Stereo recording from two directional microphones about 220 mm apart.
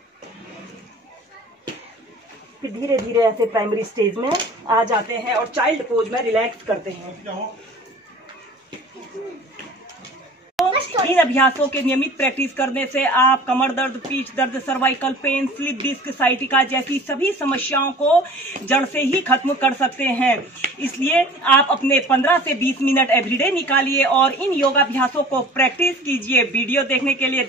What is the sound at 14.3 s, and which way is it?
Speech, 10° left (ahead or behind).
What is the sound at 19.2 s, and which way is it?
Speech, 10° left (ahead or behind).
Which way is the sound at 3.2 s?
20° right (ahead or behind).